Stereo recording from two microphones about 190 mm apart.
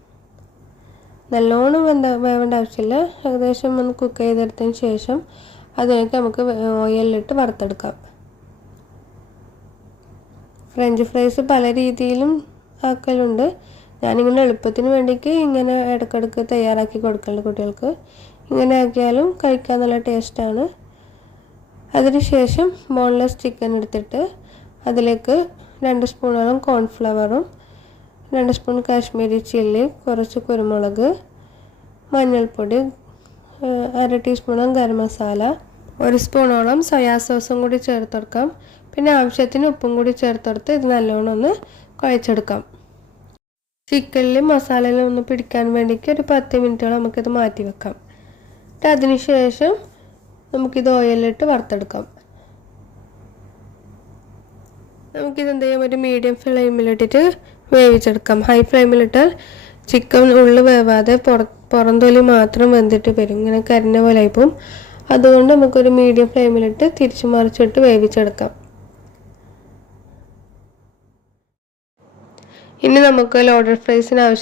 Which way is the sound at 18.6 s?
35° left (ahead or behind).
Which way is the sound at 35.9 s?
50° left (ahead or behind).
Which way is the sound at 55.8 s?
65° left (ahead or behind).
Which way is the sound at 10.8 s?
35° left (ahead or behind).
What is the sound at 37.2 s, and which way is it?
A woman's voice, 45° left (ahead or behind).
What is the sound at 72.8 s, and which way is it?
A woman's voice, 55° left (ahead or behind).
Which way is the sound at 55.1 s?
60° left (ahead or behind).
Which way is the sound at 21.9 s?
35° left (ahead or behind).